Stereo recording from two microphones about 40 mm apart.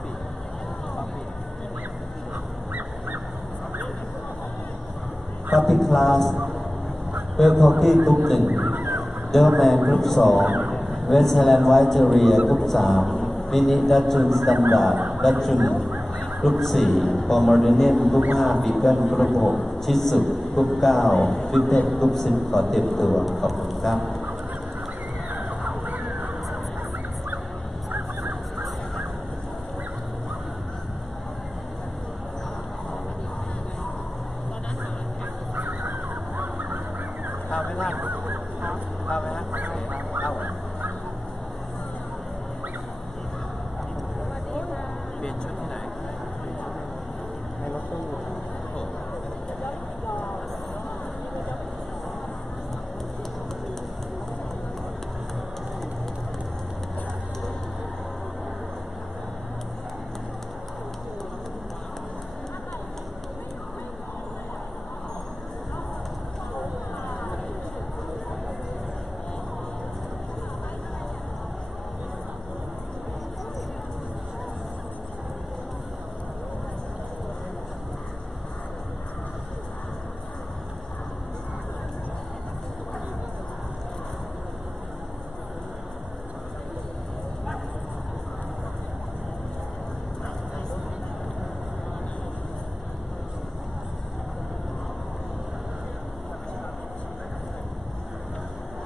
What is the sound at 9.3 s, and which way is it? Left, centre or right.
A man's voice, centre.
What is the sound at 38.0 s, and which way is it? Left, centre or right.
Honk, centre.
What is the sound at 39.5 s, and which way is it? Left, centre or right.
Goose, right.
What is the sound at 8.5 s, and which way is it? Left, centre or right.
Speech, centre.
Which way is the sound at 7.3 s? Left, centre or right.
Centre.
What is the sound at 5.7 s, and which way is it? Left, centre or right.
A man's voice, centre.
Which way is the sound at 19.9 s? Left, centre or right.
Centre.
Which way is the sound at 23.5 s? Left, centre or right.
Centre.